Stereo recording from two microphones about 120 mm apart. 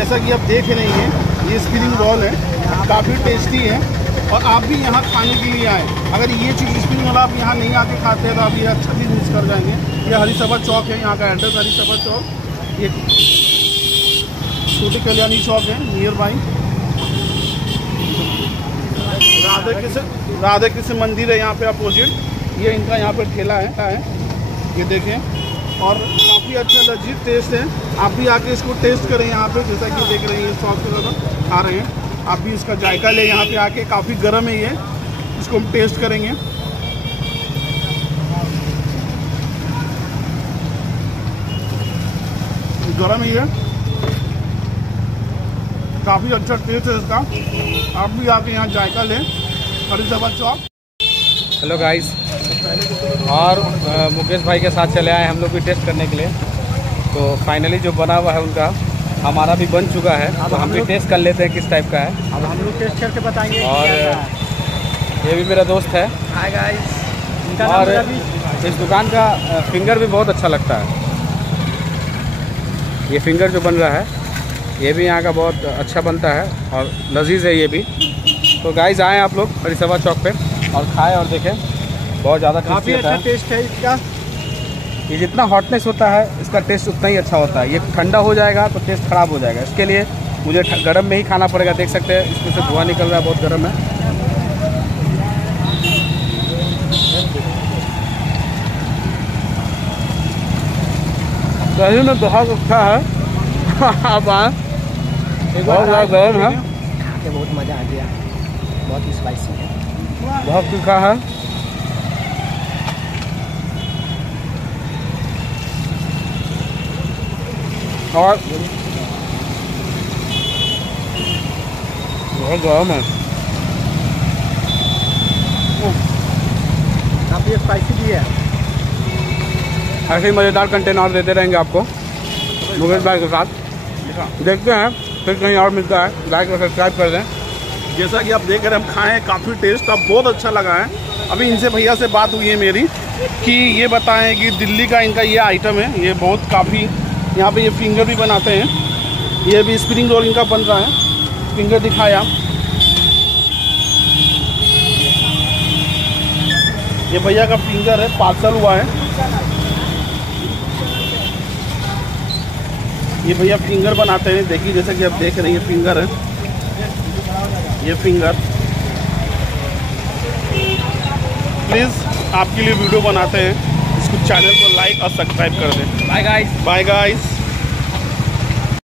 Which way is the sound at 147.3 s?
25° right (ahead or behind).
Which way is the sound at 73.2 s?
10° right (ahead or behind).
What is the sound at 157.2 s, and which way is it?
Speech, 15° right (ahead or behind).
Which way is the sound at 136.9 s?
10° right (ahead or behind).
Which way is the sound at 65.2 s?
Centre (ahead or behind).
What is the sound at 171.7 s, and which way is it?
Speech, centre (ahead or behind).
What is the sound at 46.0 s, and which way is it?
Speech, 30° right (ahead or behind).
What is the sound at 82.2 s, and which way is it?
Speech, 15° right (ahead or behind).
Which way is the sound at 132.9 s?
20° right (ahead or behind).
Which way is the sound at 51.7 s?
5° right (ahead or behind).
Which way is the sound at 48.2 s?
25° right (ahead or behind).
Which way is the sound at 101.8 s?
20° right (ahead or behind).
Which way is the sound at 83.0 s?
30° right (ahead or behind).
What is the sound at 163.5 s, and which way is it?
Speech, 15° right (ahead or behind).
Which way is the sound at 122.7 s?
10° right (ahead or behind).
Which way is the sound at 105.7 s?
25° right (ahead or behind).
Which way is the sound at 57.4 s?
10° right (ahead or behind).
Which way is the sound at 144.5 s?
5° right (ahead or behind).